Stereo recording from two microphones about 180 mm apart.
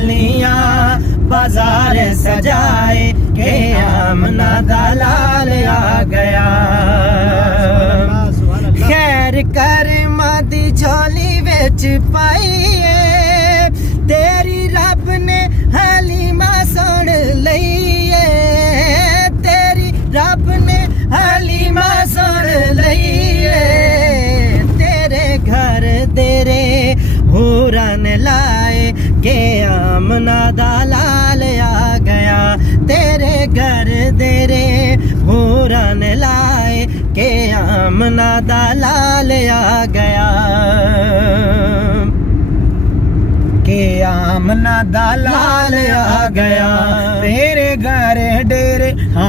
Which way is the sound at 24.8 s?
65° right (ahead or behind).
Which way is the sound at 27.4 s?
60° right (ahead or behind).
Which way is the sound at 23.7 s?
60° right (ahead or behind).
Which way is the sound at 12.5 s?
65° right (ahead or behind).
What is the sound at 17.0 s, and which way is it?
Music, 55° right (ahead or behind).